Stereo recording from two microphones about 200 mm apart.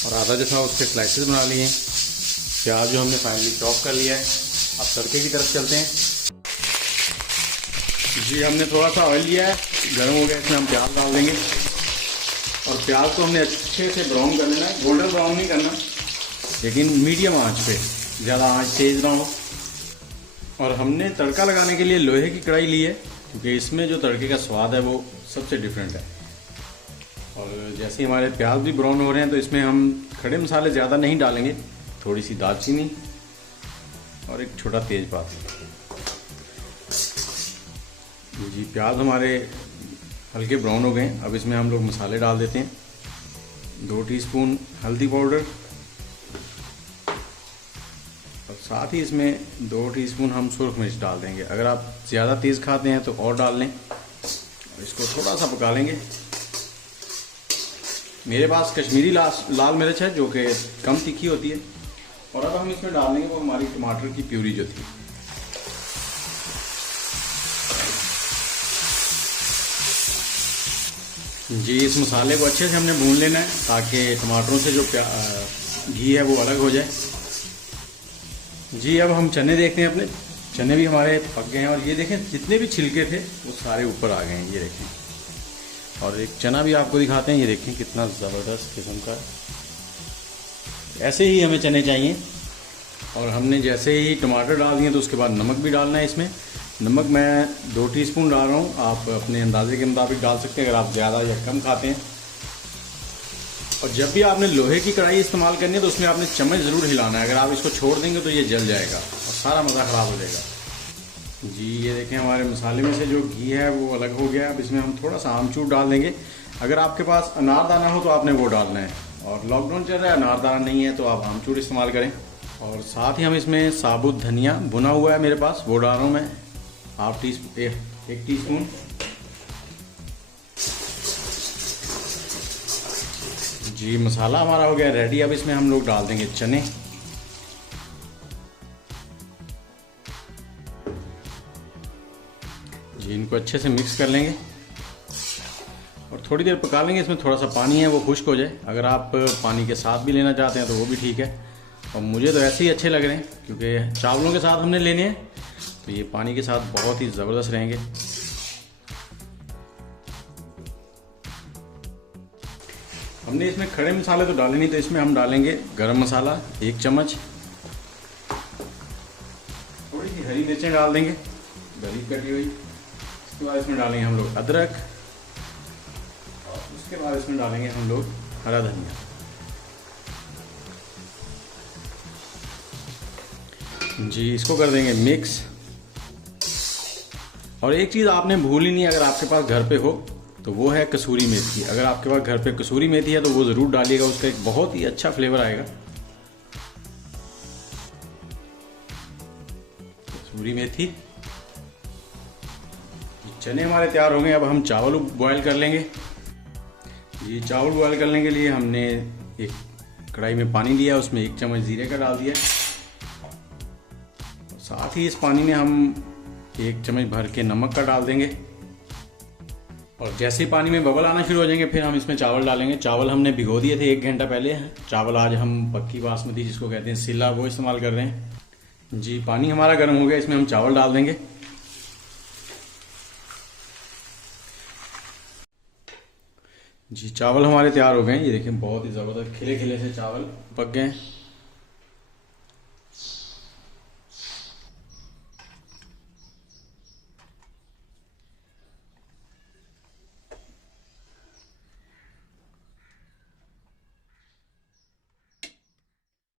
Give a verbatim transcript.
और आधा जो था उसके स्लाइसेस बना लिए हैं। प्याज जो हमने फाइनली चॉप कर लिया है। अब तड़के की तरफ चलते हैं जी। हमने थोड़ा सा ऑयल लिया है, गर्म हो गया, इसमें हम प्याज डाल देंगे। और प्याज को हमने अच्छे से ब्राउन कर लेना है, गोल्डन ब्राउन नहीं करना, लेकिन मीडियम आंच पे, ज़्यादा आंच तेज ना हो। और हमने तड़का लगाने के लिए लोहे की कढ़ाई ली है, क्योंकि इसमें जो तड़के का स्वाद है वो सबसे डिफरेंट है। और जैसे हमारे प्याज भी ब्राउन हो रहे हैं तो इसमें हम खड़े मसाले ज़्यादा नहीं डालेंगे, थोड़ी सी दालचीनी और एक छोटा तेज़पात जी। प्याज हमारे हल्के ब्राउन हो गए। अब इसमें हम लोग मसाले डाल देते हैं। दो टीस्पून हल्दी पाउडर और साथ ही इसमें दो टीस्पून हम सुरख मिर्च डाल देंगे। अगर आप ज़्यादा तेज़ खाते हैं तो और डाल लें। इसको थोड़ा सा पका लेंगे। मेरे पास कश्मीरी लाल मिर्च है जो कि कम तीखी होती है। और अब हम इसमें डाल देंगे वो हमारी टमाटर की प्यूरी जो थी। जी इस मसाले को अच्छे से हमने भून लेना है ताकि टमाटरों से जो घी है वो अलग हो जाए। जी अब हम चने देखते हैं अपने। चने भी हमारे पक गए हैं और ये देखें जितने भी छिलके थे वो सारे ऊपर आ गए हैं, ये देखें। और एक चना भी आपको दिखाते हैं, ये देखें कितना ज़बरदस्त किस्म का। ऐसे ही हमें चने चाहिए। और हमने जैसे ही टमाटर डाल दिए तो उसके बाद नमक भी डालना है इसमें। नमक मैं दो टीस्पून डाल रहा हूँ, आप अपने अंदाजे के मुताबिक डाल सकते हैं अगर आप ज़्यादा या कम खाते हैं। और जब भी आपने लोहे की कढ़ाई इस्तेमाल करनी है तो उसमें आपने चम्मच ज़रूर हिलाना है। अगर आप इसको छोड़ देंगे तो ये जल जाएगा और सारा मज़ा ख़राब हो जाएगा। जी ये देखें हमारे मसाले में से जो घी है वो अलग हो गया। अब इसमें हम थोड़ा सा आमचूर डाल देंगे। अगर आपके पास अनारदाना हो तो आपने वो डालना है, और लॉकडाउन चल रहा है अनारदाना नहीं है तो आप आमचूर इस्तेमाल करें। और साथ ही हम इसमें साबुत धनिया भुना हुआ है मेरे पास, वो डाल रहा हूँ मैं हाफ टी एक टी स्पून। जी मसाला हमारा हो गया रेडी। अब इसमें हम लोग डाल देंगे चने। जी इनको अच्छे से मिक्स कर लेंगे और थोड़ी देर पका लेंगे। इसमें थोड़ा सा पानी है वो खुश्क हो जाए। अगर आप पानी के साथ भी लेना चाहते हैं तो वो भी ठीक है, और मुझे तो ऐसे ही अच्छे लग रहे हैं क्योंकि चावलों के साथ हमने लेने हैं तो ये पानी के साथ बहुत ही ज़बरदस्त रहेंगे। हमने इसमें खड़े मसाले तो डाले नहीं, तो इसमें हम डालेंगे गरम मसाला एक चम्मच, थोड़ी सी हरी मिर्चें डाल देंगे बारीक कटी हुई। उसके बाद इसमें डालेंगे हम लोग अदरक और उसके बाद इसमें डालेंगे हम लोग हरा धनिया। जी इसको कर देंगे मिक्स। और एक चीज़ आपने भूल ही नहीं अगर आपके पास घर पे हो तो वो है कसूरी मेथी। अगर आपके पास घर पे कसूरी मेथी है तो वो ज़रूर डालिएगा, उसका एक बहुत ही अच्छा फ्लेवर आएगा। कसूरी मेथी। चने हमारे तैयार हो गए। अब हम चावल बॉयल कर लेंगे। ये चावल बॉयल करने के लिए हमने एक कढ़ाई में पानी लिया, उसमें एक चम्मच जीरे का डाल दिया। साथ ही इस पानी में हम एक चम्मच भर के नमक का डाल देंगे। और जैसे ही पानी में बबल आना शुरू हो जाएंगे फिर हम इसमें चावल डालेंगे। चावल हमने भिगो दिए थे एक घंटा पहले। चावल आज हम पक्की बासमती जिसको कहते हैं सिला वो इस्तेमाल कर रहे हैं। जी पानी हमारा गर्म हो गया, इसमें हम चावल डाल देंगे। जी चावल हमारे तैयार हो गए। ये देखें बहुत ही ज़बरदस्त खिले खिले से चावल पक गए।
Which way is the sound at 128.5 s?
60° left (ahead or behind).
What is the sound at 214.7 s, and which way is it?
Music, 60° left (ahead or behind).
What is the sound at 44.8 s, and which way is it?
Speech, 50° left (ahead or behind).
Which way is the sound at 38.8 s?
55° left (ahead or behind).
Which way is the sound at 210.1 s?
55° left (ahead or behind).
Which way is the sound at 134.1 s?
55° left (ahead or behind).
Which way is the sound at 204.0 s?
55° left (ahead or behind).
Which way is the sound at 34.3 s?
50° left (ahead or behind).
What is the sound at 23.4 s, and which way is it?
Speech, 55° left (ahead or behind).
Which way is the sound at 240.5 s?
50° left (ahead or behind).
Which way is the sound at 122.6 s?
45° left (ahead or behind).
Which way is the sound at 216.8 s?
55° left (ahead or behind).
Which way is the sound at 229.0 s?
60° left (ahead or behind).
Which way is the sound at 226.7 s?
45° left (ahead or behind).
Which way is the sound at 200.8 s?
45° left (ahead or behind).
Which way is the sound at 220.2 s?
55° left (ahead or behind).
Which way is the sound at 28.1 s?
60° left (ahead or behind).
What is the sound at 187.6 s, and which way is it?
Speech, 55° left (ahead or behind).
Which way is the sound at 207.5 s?
60° left (ahead or behind).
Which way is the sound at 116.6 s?
55° left (ahead or behind).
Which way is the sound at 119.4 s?
55° left (ahead or behind).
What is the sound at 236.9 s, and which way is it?
A man's voice, 55° left (ahead or behind).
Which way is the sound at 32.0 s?
40° left (ahead or behind).